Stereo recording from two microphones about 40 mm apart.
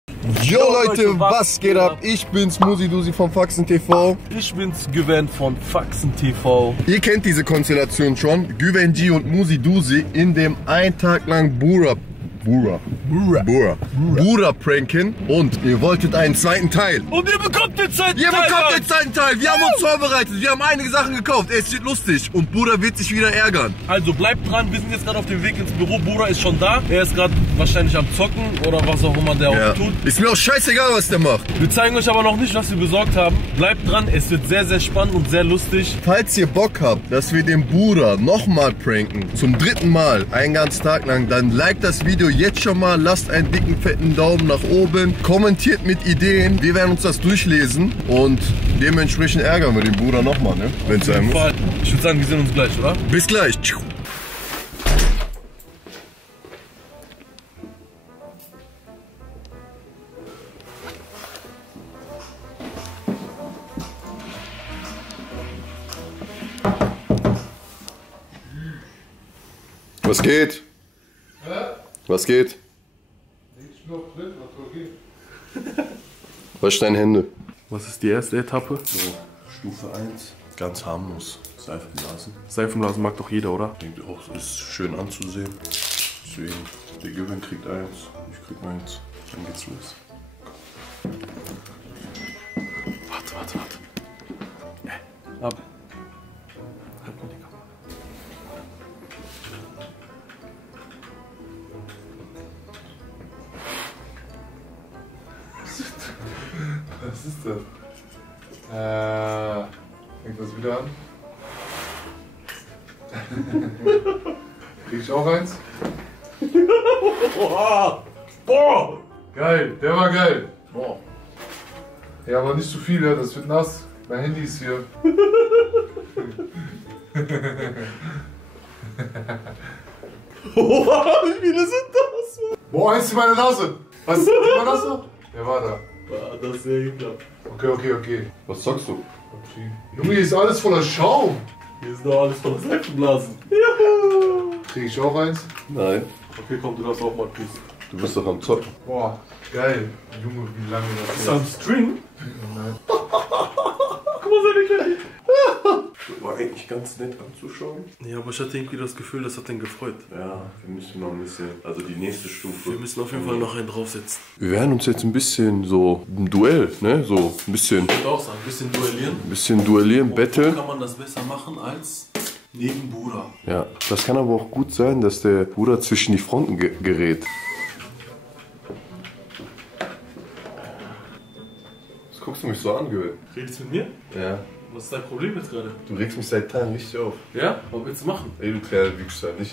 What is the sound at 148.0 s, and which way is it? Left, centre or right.
Speech, right.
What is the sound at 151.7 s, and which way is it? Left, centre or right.
Speech, centre.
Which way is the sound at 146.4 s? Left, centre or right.
Centre.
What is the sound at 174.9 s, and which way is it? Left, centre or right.
Speech, centre.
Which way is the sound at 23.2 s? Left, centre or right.
Centre.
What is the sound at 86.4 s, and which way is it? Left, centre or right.
Speech, right.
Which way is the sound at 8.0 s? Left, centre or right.
Centre.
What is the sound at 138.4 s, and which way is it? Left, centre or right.
Speech, right.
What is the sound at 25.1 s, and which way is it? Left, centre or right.
Speech, centre.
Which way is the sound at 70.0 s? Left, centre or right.
Centre.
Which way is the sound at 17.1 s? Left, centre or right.
Right.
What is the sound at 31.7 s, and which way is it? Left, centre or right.
Speech, right.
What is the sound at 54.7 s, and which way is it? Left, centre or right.
Door, left.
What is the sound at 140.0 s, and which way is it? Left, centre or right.
A woman's voice, centre.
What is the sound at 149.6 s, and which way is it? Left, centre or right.
Speech, centre.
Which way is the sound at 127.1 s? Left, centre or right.
Centre.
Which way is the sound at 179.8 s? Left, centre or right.
Centre.